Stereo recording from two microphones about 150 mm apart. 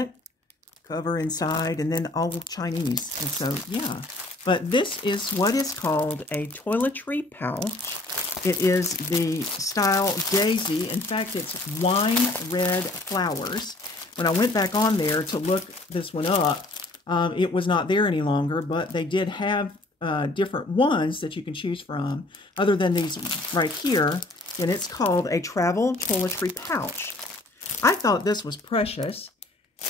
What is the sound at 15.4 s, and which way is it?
Speech, 35° left (ahead or behind).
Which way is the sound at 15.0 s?
25° left (ahead or behind).